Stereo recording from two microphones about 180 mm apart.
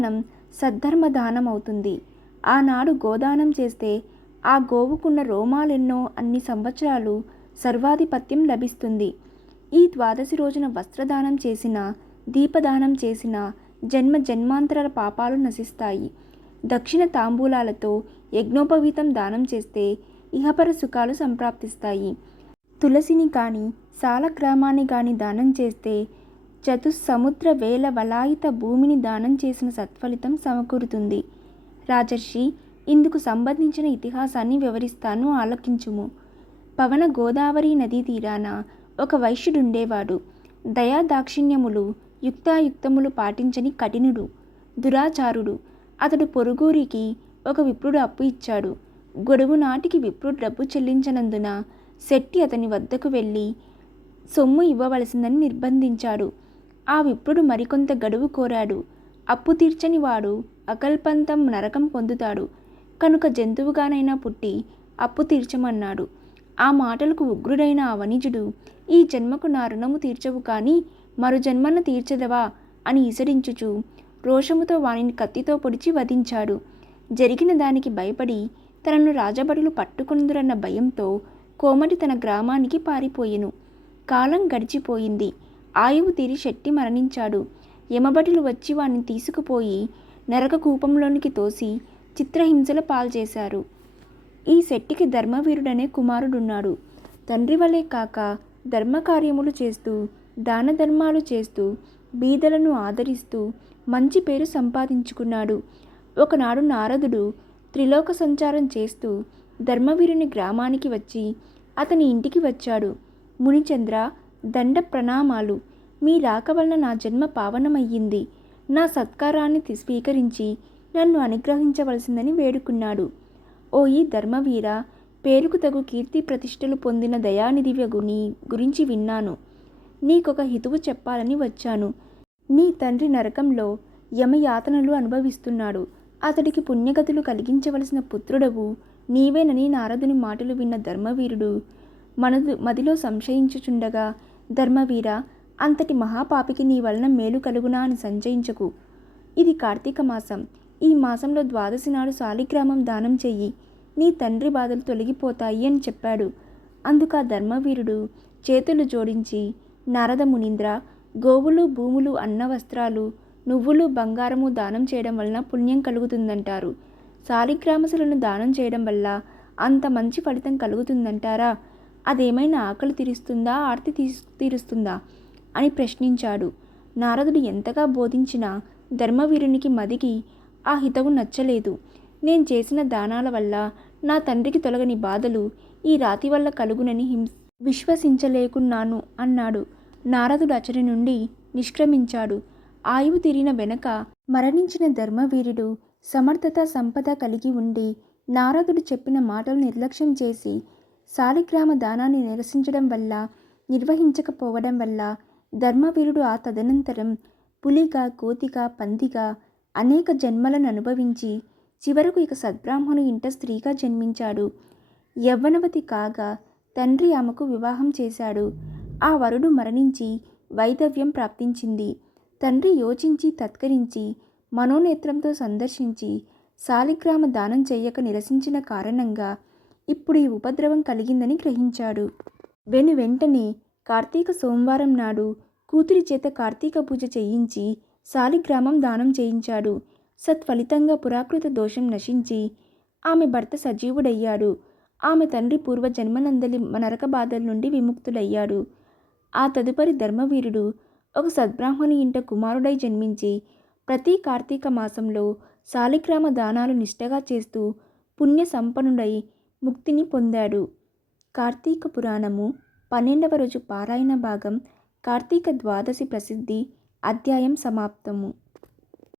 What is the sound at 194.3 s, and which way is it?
A woman's voice, 20° left (ahead or behind).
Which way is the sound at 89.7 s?
Centre (ahead or behind).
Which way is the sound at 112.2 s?
5° left (ahead or behind).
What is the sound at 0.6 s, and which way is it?
A woman's voice, 15° left (ahead or behind).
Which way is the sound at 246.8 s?
15° left (ahead or behind).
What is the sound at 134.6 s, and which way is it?
A woman's voice, 10° left (ahead or behind).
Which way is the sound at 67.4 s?
5° right (ahead or behind).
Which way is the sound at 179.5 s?
5° left (ahead or behind).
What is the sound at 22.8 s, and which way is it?
A woman's voice, 10° left (ahead or behind).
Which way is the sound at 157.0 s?
10° left (ahead or behind).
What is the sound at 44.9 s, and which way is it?
A woman's voice, centre (ahead or behind).